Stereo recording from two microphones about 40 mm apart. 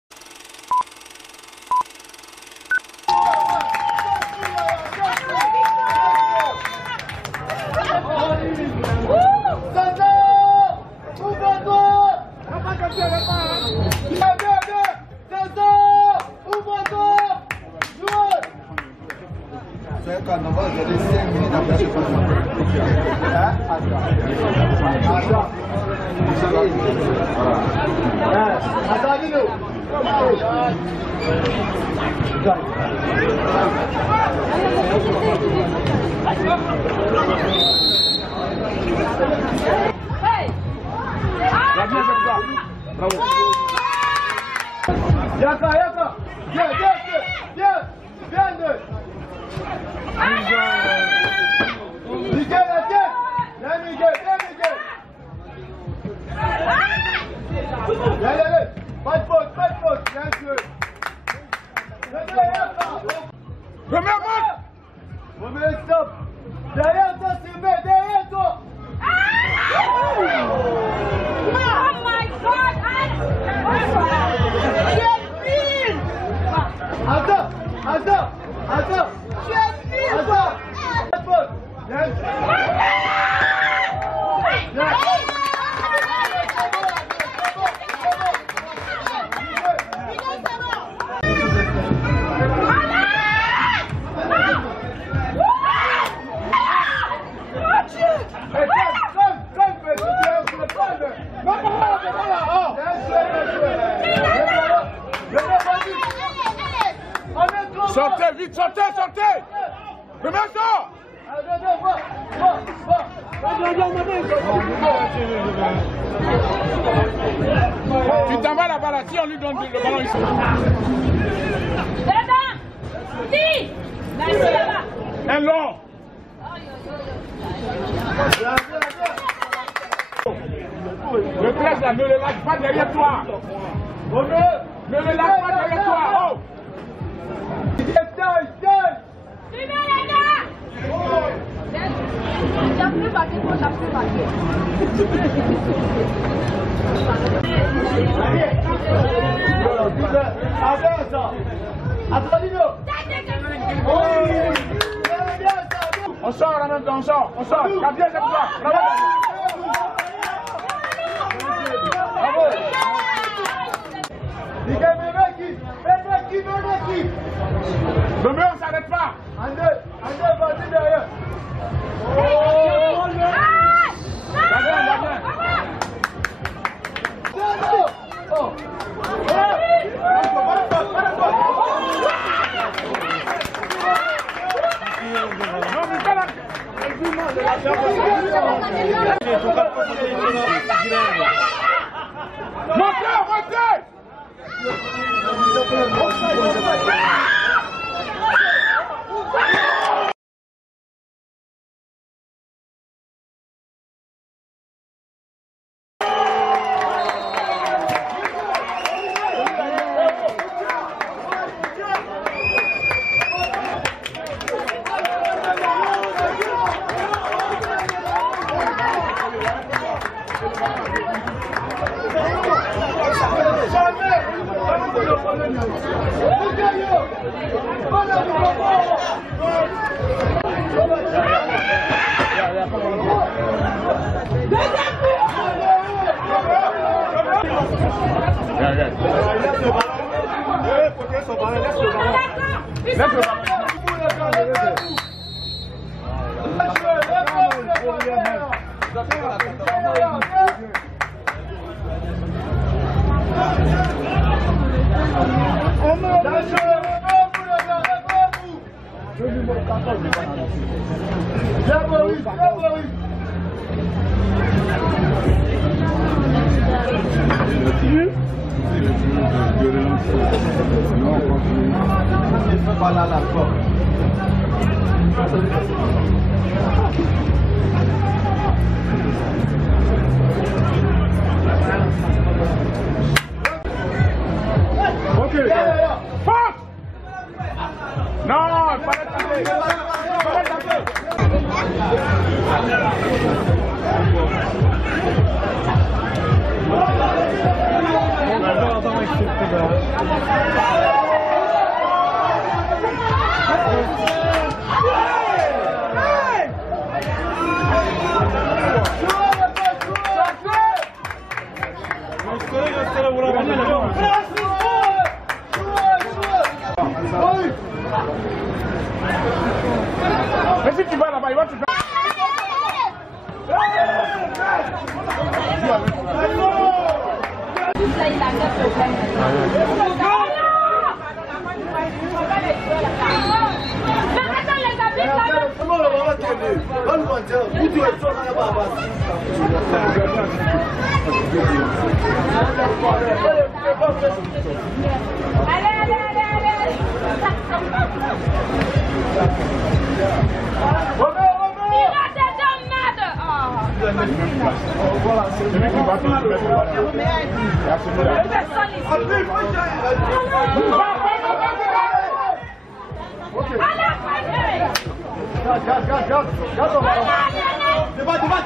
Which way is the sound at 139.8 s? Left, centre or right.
Left.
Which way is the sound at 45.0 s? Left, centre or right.
Centre.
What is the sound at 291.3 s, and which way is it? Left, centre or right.
Chatter, centre.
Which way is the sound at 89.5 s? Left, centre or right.
Left.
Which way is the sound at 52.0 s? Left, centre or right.
Centre.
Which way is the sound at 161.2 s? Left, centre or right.
Left.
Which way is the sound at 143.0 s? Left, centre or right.
Centre.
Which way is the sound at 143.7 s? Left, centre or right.
Centre.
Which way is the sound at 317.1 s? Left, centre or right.
Centre.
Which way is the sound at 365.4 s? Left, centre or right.
Centre.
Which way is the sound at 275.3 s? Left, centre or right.
Centre.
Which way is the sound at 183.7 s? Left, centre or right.
Centre.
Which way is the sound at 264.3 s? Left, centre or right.
Centre.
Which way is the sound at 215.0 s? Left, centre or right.
Centre.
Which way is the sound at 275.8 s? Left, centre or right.
Centre.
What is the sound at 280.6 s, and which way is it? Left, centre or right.
Chatter, centre.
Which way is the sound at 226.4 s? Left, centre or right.
Centre.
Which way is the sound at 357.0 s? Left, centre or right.
Centre.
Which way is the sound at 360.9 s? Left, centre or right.
Centre.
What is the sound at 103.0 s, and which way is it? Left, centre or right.
Chatter, centre.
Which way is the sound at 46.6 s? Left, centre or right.
Centre.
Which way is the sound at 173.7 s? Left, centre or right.
Right.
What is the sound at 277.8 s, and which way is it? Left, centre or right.
Vehicle, centre.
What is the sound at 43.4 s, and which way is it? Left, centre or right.
Run, left.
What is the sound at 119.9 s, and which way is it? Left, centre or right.
Speech, left.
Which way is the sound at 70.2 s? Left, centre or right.
Centre.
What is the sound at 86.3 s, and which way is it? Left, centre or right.
Run, left.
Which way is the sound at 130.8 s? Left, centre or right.
Centre.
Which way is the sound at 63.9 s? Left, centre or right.
Left.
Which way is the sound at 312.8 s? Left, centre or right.
Centre.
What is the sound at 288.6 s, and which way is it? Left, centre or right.
Chatter, centre.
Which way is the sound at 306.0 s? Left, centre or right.
Centre.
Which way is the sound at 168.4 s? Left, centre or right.
Right.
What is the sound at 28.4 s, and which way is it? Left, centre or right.
Chatter, centre.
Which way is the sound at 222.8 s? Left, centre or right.
Centre.